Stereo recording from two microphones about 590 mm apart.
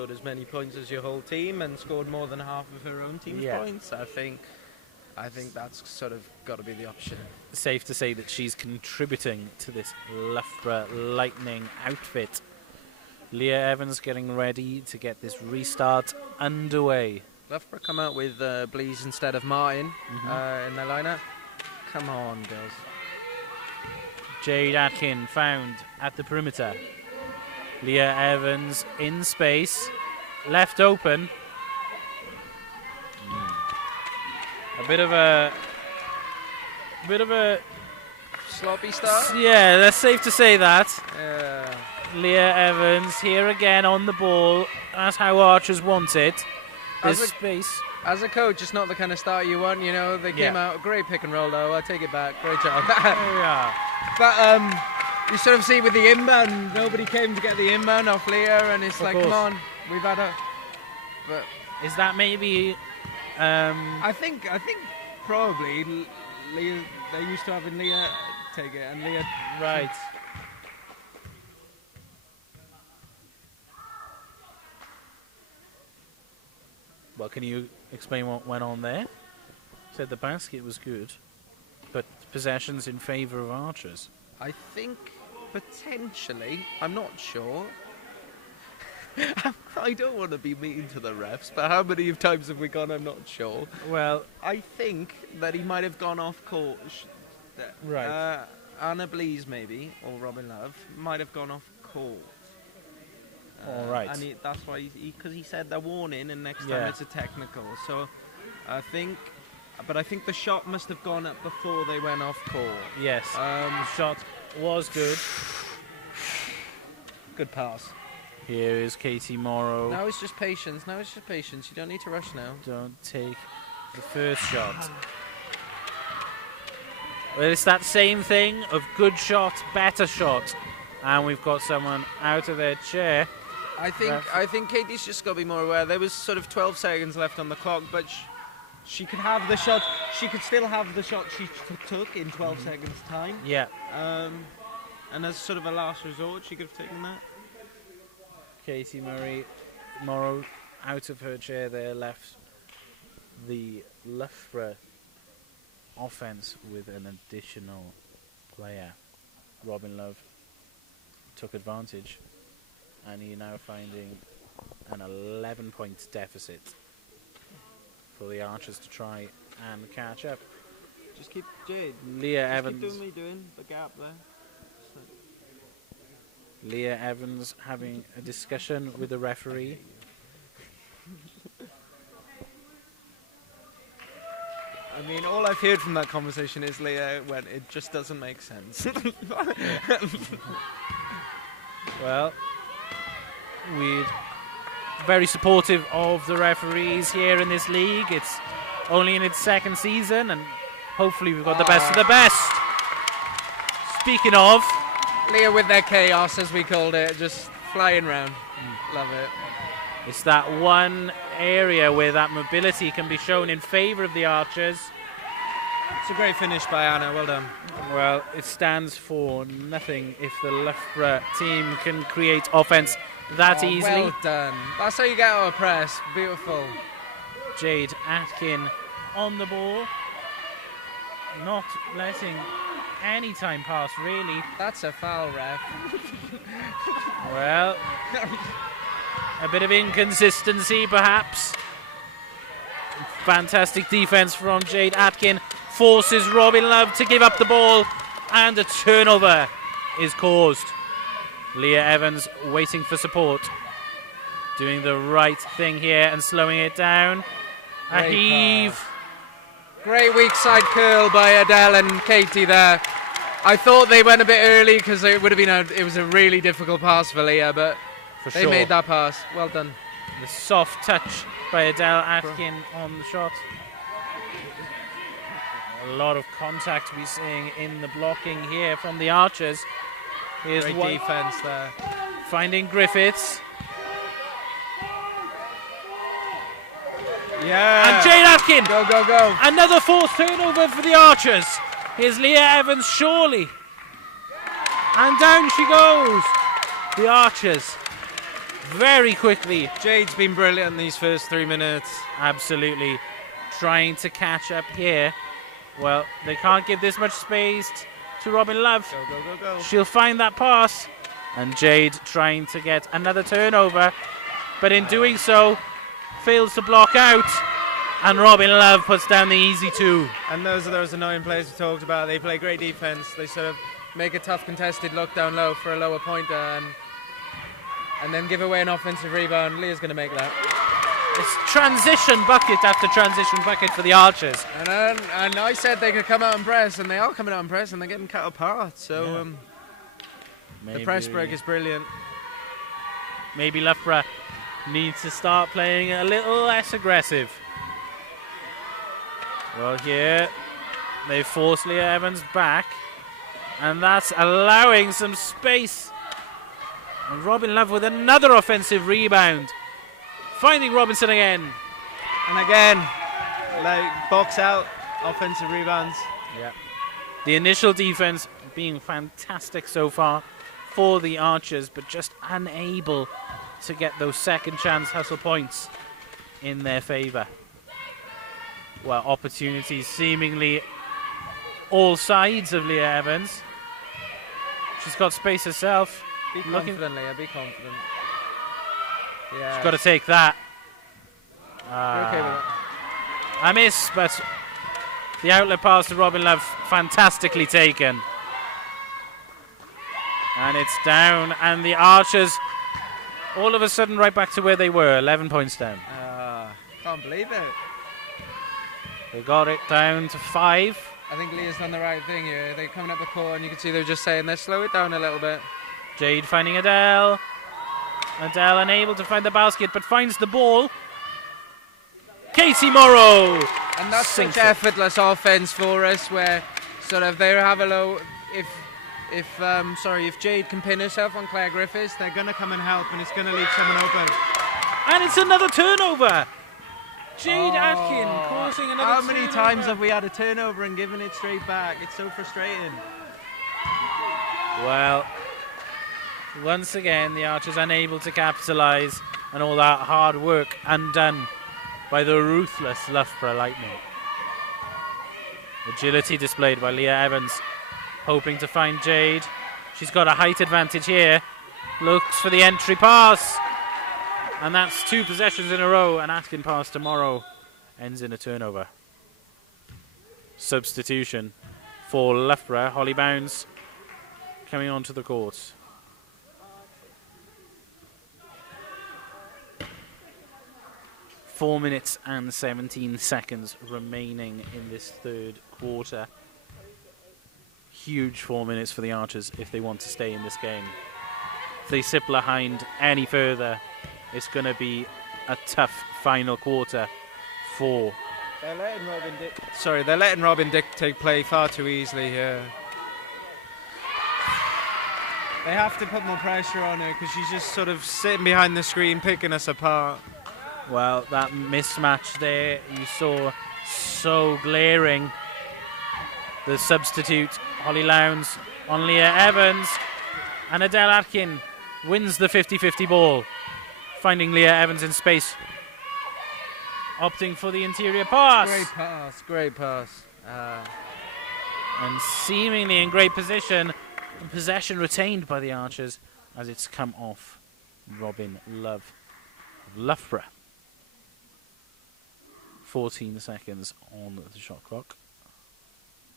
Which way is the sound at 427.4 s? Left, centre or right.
Left.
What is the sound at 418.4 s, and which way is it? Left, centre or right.
Speech, right.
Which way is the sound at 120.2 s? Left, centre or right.
Left.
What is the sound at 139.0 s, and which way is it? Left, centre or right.
Speech, left.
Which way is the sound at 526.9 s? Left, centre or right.
Right.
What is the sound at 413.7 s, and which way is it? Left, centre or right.
Speech, left.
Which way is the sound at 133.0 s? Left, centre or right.
Right.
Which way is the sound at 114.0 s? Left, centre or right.
Right.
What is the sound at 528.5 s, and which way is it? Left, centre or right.
Speech, left.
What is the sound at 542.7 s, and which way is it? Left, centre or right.
Speech, right.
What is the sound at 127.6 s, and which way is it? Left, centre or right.
A man's voice, right.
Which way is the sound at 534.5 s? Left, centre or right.
Right.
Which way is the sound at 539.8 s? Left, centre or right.
Right.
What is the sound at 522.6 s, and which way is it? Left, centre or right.
Speech, right.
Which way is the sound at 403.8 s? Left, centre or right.
Right.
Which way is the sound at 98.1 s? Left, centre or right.
Left.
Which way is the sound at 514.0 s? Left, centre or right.
Right.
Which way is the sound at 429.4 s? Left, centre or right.
Left.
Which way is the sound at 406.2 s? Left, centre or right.
Left.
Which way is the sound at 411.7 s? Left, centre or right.
Left.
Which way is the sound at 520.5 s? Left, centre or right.
Right.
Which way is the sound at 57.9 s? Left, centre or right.
Left.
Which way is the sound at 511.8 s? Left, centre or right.
Right.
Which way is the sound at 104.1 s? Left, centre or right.
Left.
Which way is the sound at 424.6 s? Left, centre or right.
Left.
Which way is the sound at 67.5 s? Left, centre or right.
Left.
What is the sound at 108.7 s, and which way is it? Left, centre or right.
A man's voice, left.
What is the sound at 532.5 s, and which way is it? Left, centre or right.
Speech, right.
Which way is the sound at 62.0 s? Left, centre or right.
Right.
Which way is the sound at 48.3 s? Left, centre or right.
Left.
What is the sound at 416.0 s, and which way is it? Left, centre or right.
Speech, right.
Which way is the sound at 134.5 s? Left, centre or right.
Left.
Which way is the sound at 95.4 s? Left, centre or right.
Left.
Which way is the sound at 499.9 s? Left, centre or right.
Left.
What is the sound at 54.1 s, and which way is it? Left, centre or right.
A man's voice, left.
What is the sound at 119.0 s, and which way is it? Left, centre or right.
Speech, right.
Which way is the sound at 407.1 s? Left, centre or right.
Left.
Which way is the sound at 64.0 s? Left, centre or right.
Left.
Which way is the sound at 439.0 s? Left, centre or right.
Left.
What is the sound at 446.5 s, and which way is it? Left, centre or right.
Speech, right.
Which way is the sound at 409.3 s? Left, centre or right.
Right.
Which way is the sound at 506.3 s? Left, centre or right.
Left.